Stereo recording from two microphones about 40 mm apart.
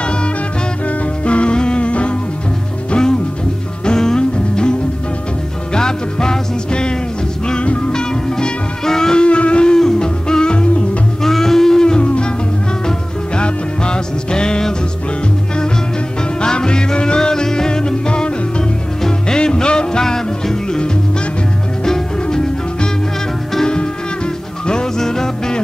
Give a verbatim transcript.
Got the Parsons, Kansas blues. Ooh, ooh, ooh. Got the Parsons, Kansas blues. I'm leaving early in the morning. Ain't no time to lose. Close it up behind.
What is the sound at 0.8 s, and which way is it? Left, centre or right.
Music, left.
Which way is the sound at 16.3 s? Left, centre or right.
Left.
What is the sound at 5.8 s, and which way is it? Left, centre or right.
Music, centre.